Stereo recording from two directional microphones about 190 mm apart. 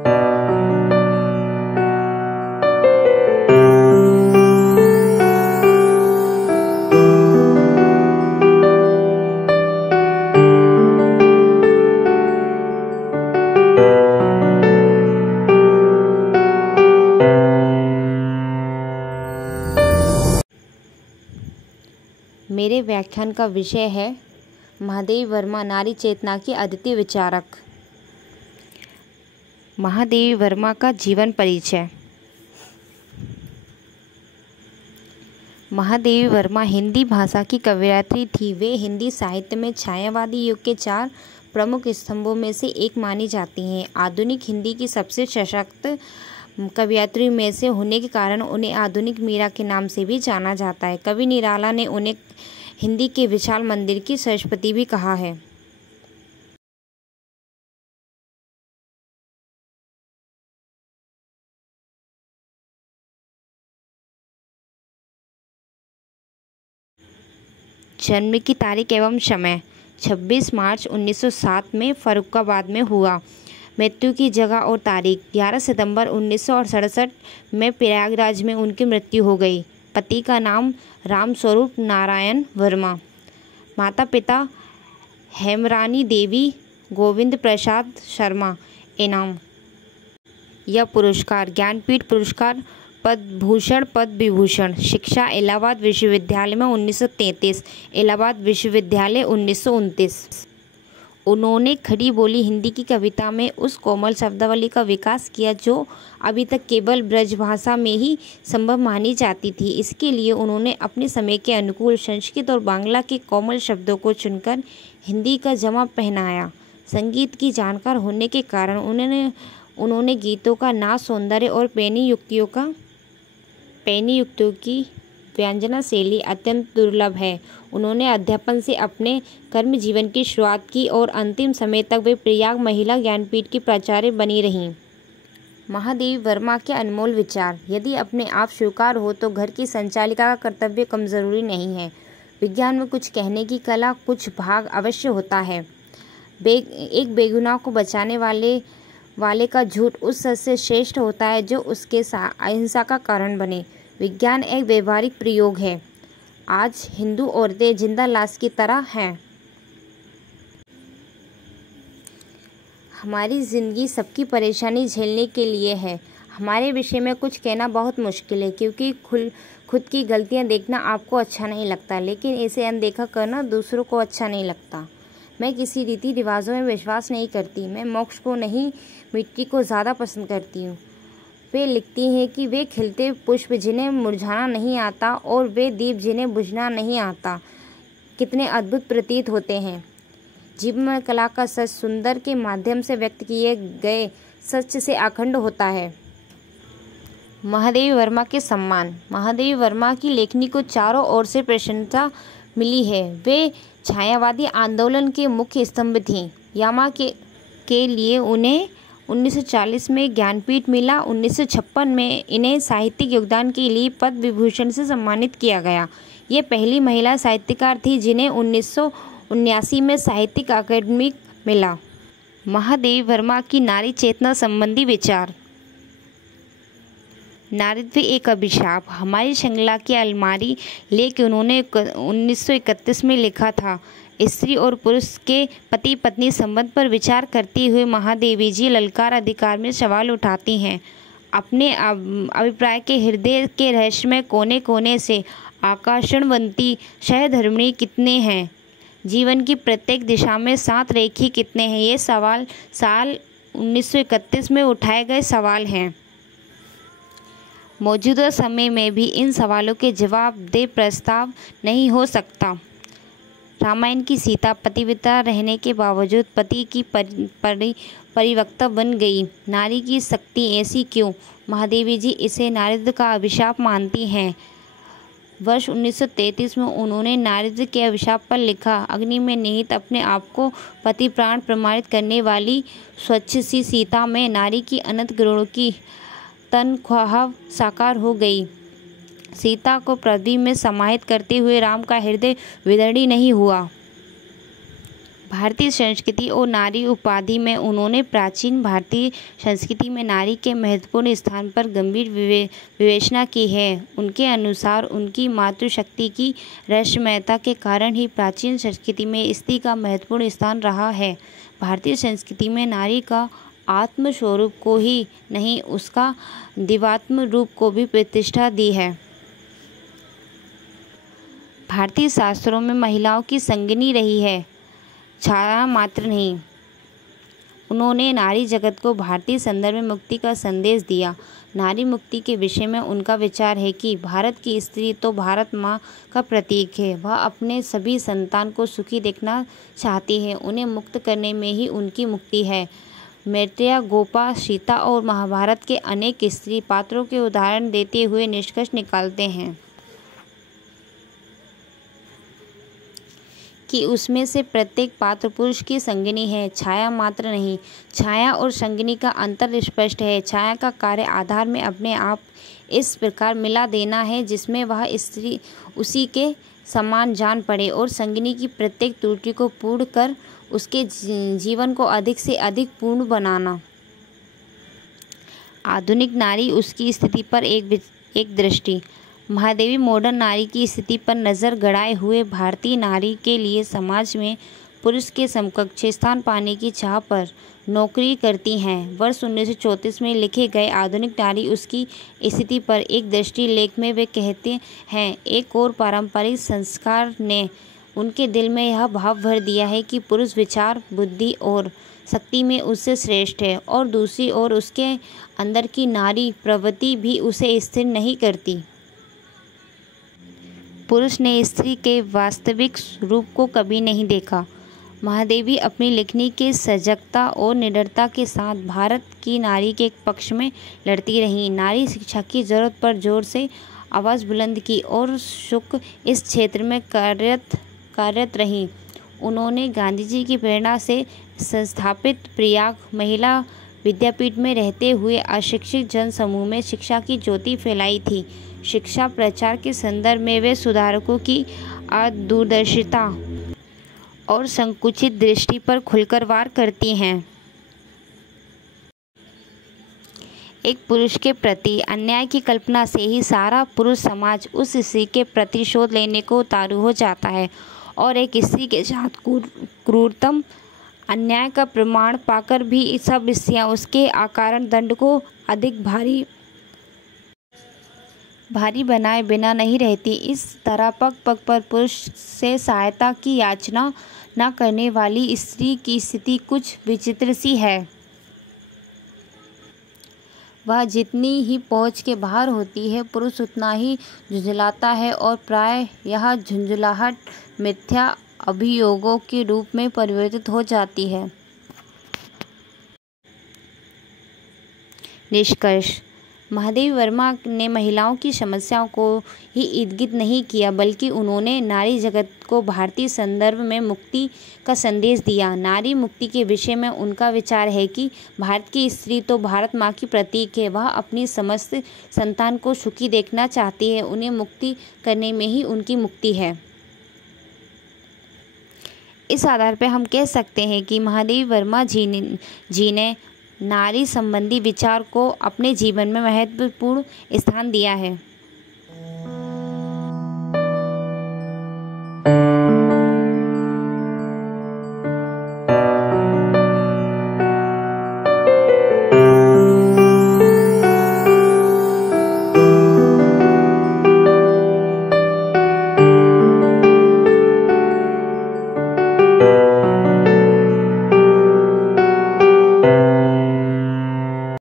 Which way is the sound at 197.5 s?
35° left (ahead or behind).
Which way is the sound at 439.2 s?
35° left (ahead or behind).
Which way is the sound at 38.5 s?
25° left (ahead or behind).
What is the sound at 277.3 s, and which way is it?
A woman's voice, 35° left (ahead or behind).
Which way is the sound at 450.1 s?
45° left (ahead or behind).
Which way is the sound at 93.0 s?
40° left (ahead or behind).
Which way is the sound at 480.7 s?
35° left (ahead or behind).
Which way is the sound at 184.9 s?
10° left (ahead or behind).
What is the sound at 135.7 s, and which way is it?
A woman's voice, 25° left (ahead or behind).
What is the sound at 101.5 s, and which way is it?
A woman's voice, 40° left (ahead or behind).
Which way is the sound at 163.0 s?
15° left (ahead or behind).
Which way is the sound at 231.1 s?
35° left (ahead or behind).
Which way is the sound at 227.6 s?
45° left (ahead or behind).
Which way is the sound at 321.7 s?
40° left (ahead or behind).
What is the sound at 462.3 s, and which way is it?
A woman's voice, 40° left (ahead or behind).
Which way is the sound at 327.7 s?
35° left (ahead or behind).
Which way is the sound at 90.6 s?
45° left (ahead or behind).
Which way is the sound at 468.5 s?
45° left (ahead or behind).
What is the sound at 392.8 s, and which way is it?
Speech, 35° left (ahead or behind).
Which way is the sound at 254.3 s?
40° left (ahead or behind).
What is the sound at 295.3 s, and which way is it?
A woman's voice, 40° left (ahead or behind).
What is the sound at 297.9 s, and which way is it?
A woman's voice, 40° left (ahead or behind).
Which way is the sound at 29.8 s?
50° left (ahead or behind).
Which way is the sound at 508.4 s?
35° left (ahead or behind).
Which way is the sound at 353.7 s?
30° left (ahead or behind).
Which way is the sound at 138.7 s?
20° left (ahead or behind).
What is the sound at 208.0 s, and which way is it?
A woman's voice, 35° left (ahead or behind).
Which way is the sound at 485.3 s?
30° left (ahead or behind).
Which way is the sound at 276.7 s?
25° left (ahead or behind).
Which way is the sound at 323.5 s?
40° left (ahead or behind).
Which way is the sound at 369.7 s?
25° left (ahead or behind).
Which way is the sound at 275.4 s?
35° left (ahead or behind).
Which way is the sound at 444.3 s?
40° left (ahead or behind).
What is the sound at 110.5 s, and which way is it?
Speech, 20° left (ahead or behind).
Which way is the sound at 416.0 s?
40° left (ahead or behind).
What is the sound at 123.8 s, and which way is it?
A woman's voice, 35° left (ahead or behind).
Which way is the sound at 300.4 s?
40° left (ahead or behind).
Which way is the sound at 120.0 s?
30° left (ahead or behind).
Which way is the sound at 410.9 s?
40° left (ahead or behind).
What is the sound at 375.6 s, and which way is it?
A woman's voice, 40° left (ahead or behind).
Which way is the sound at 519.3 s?
40° left (ahead or behind).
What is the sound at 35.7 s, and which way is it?
A woman's voice, 45° left (ahead or behind).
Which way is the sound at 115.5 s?
30° left (ahead or behind).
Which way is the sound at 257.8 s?
40° left (ahead or behind).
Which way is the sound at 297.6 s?
25° left (ahead or behind).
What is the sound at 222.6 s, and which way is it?
A woman's voice, 45° left (ahead or behind).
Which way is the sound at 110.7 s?
30° left (ahead or behind).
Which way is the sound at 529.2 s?
Centre (ahead or behind).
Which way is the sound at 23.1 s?
30° left (ahead or behind).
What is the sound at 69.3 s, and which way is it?
A woman's voice, 45° left (ahead or behind).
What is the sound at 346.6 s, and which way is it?
Speech, 35° left (ahead or behind).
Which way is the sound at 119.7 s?
20° left (ahead or behind).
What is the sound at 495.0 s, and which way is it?
Speech, 40° left (ahead or behind).